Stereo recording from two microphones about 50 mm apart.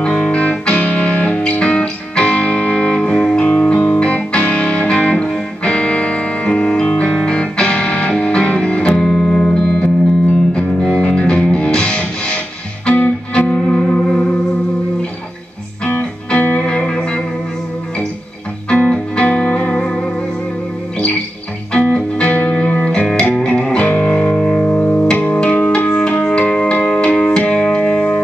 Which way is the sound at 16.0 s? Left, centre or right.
Left.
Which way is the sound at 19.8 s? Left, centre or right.
Centre.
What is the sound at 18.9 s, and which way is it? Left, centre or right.
Music, left.